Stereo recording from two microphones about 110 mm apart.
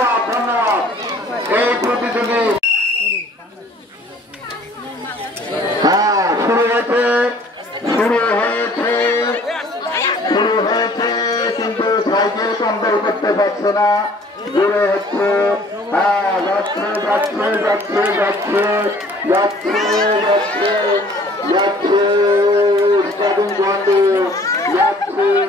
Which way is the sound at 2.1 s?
15° right (ahead or behind).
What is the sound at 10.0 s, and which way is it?
Music, 40° left (ahead or behind).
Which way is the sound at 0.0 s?
20° right (ahead or behind).